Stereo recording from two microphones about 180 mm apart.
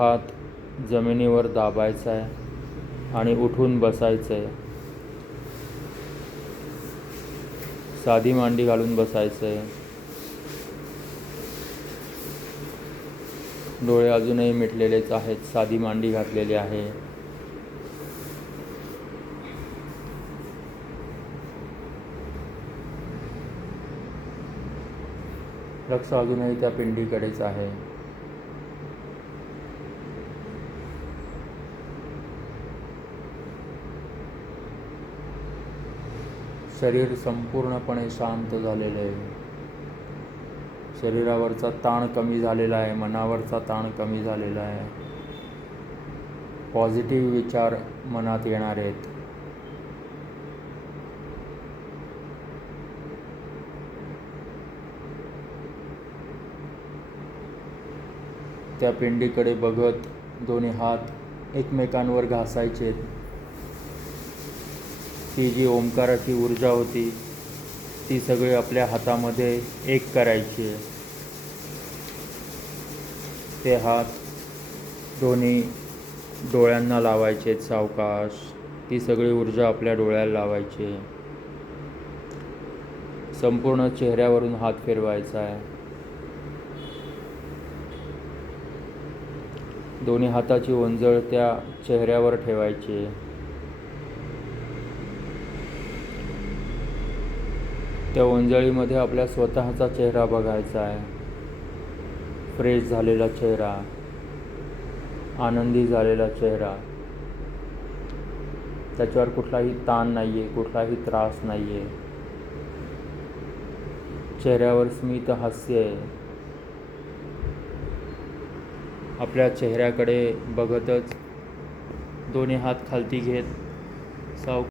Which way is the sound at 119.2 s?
Centre (ahead or behind).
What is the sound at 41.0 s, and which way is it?
Speech, 20° right (ahead or behind).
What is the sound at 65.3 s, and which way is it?
Speech, 20° right (ahead or behind).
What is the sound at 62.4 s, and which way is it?
Speech, 15° right (ahead or behind).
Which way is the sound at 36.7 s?
15° right (ahead or behind).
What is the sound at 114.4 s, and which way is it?
Speech, 5° left (ahead or behind).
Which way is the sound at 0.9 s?
5° left (ahead or behind).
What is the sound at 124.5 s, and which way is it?
Speech, 5° right (ahead or behind).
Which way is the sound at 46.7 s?
15° right (ahead or behind).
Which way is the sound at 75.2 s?
15° right (ahead or behind).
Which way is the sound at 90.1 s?
5° left (ahead or behind).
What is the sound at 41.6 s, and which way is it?
A man's voice, 20° right (ahead or behind).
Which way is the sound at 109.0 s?
10° left (ahead or behind).